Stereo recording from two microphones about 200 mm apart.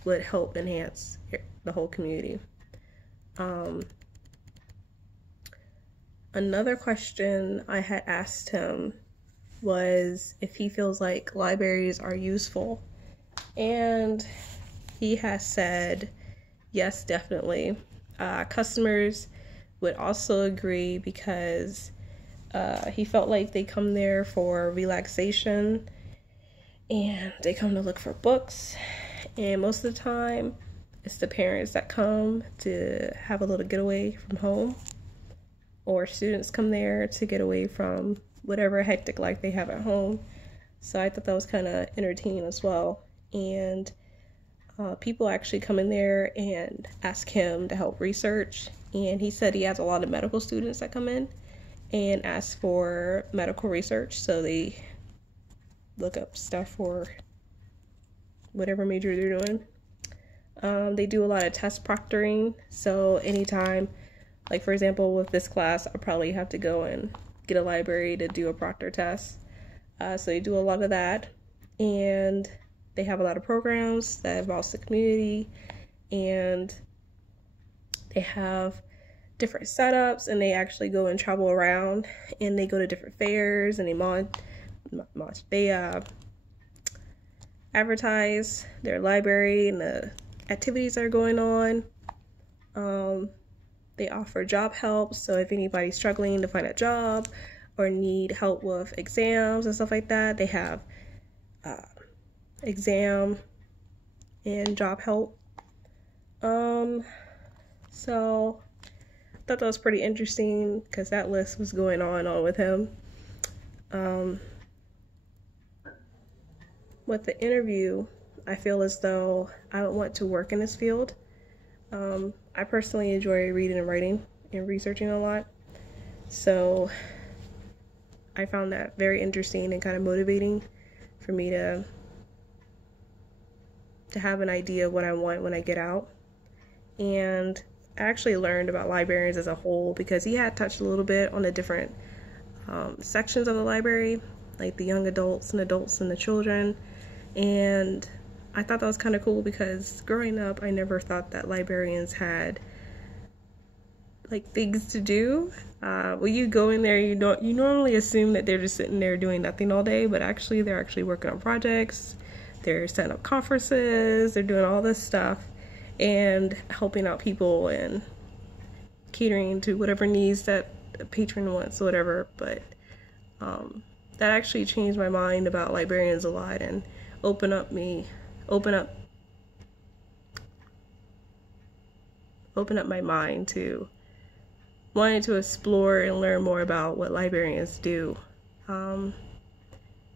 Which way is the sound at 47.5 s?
5° left (ahead or behind).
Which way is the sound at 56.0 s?
Centre (ahead or behind).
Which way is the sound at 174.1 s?
5° left (ahead or behind).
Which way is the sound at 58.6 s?
5° left (ahead or behind).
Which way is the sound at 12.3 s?
5° left (ahead or behind).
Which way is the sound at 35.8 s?
10° left (ahead or behind).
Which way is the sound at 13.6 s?
5° right (ahead or behind).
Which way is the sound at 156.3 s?
10° left (ahead or behind).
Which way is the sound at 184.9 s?
10° left (ahead or behind).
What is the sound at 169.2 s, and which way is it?
Speech, 10° left (ahead or behind).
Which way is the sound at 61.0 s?
5° left (ahead or behind).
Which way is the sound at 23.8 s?
5° left (ahead or behind).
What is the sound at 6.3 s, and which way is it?
Speech, 5° left (ahead or behind).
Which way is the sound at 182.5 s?
10° left (ahead or behind).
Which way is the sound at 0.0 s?
10° left (ahead or behind).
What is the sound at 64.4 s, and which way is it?
Speech, 10° left (ahead or behind).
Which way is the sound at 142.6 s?
10° left (ahead or behind).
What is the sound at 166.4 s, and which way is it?
Speech, 10° left (ahead or behind).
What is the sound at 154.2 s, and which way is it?
Speech, 10° left (ahead or behind).